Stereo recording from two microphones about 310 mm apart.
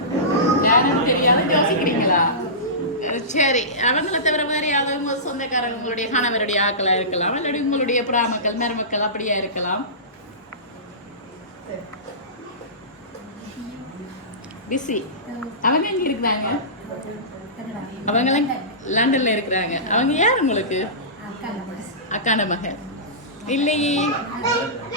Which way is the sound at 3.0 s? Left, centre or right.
Left.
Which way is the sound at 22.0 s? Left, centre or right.
Left.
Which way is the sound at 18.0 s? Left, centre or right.
Left.